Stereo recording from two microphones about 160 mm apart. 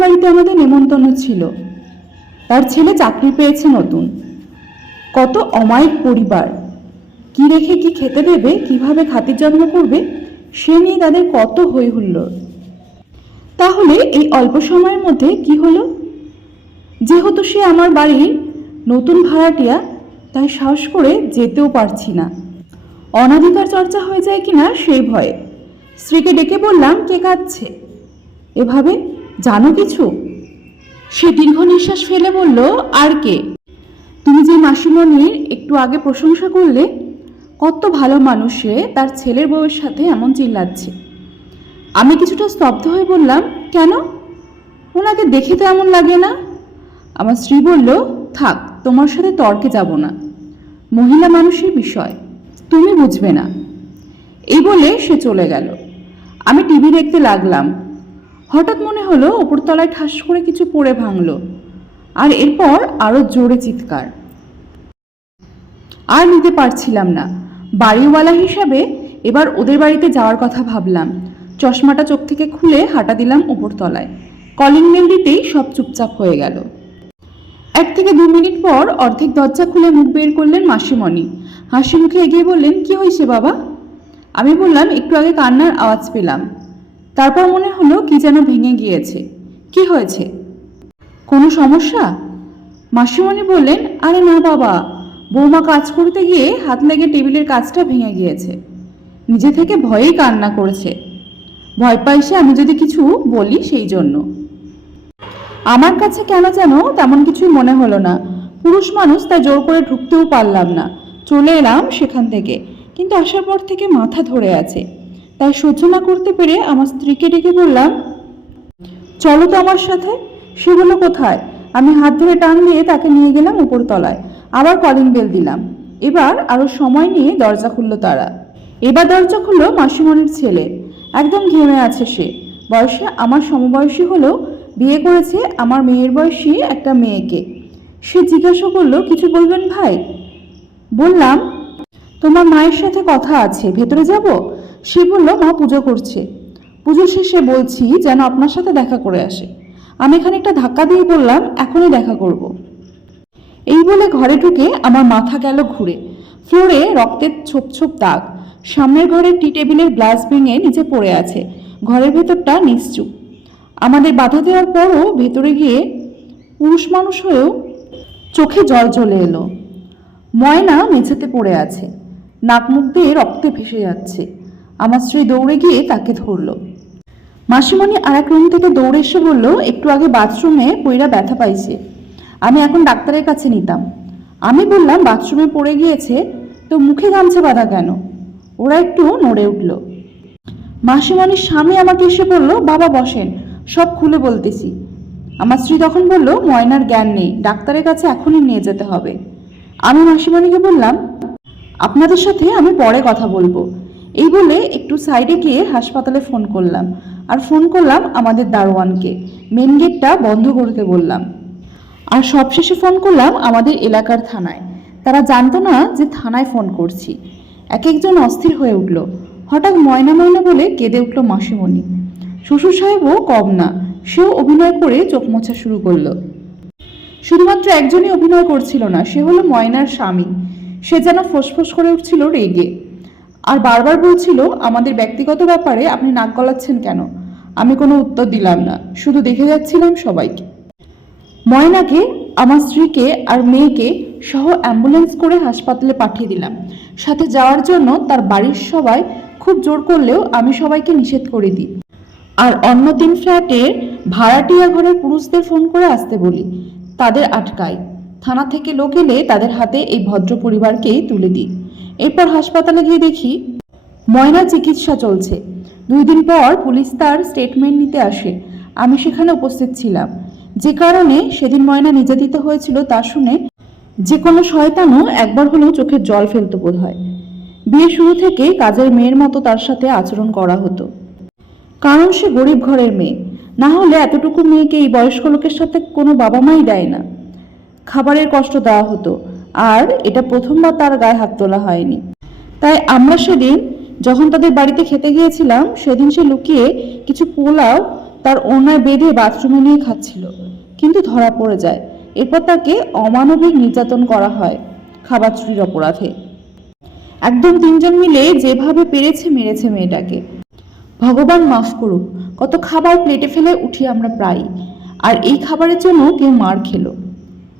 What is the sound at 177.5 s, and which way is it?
A woman's voice, 15° right (ahead or behind).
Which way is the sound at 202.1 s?
20° right (ahead or behind).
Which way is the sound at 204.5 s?
15° right (ahead or behind).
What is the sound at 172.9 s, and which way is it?
A woman's voice, 15° right (ahead or behind).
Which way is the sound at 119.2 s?
20° right (ahead or behind).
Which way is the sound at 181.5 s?
15° right (ahead or behind).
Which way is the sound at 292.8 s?
30° right (ahead or behind).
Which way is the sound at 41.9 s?
25° right (ahead or behind).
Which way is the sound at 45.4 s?
20° right (ahead or behind).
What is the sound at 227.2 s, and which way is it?
A woman's voice, 20° right (ahead or behind).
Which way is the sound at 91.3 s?
20° right (ahead or behind).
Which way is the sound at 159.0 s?
30° right (ahead or behind).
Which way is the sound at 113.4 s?
30° right (ahead or behind).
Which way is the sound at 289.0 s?
15° right (ahead or behind).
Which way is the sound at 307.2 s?
20° right (ahead or behind).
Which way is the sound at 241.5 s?
15° right (ahead or behind).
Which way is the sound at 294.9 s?
25° right (ahead or behind).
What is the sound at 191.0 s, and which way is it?
A woman's voice, 15° right (ahead or behind).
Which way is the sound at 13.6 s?
20° right (ahead or behind).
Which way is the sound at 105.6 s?
20° right (ahead or behind).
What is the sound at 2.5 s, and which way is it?
A woman's voice, 20° right (ahead or behind).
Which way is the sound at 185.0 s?
15° right (ahead or behind).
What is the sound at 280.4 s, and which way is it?
A woman's voice, 20° right (ahead or behind).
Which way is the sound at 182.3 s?
20° right (ahead or behind).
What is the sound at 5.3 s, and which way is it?
A woman's voice, 15° right (ahead or behind).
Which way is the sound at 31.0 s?
25° right (ahead or behind).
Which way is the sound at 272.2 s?
15° right (ahead or behind).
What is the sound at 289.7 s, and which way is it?
A woman's voice, 20° right (ahead or behind).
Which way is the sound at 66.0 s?
20° right (ahead or behind).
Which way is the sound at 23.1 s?
15° right (ahead or behind).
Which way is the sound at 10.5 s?
15° right (ahead or behind).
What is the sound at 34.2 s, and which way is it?
A woman's voice, 20° right (ahead or behind).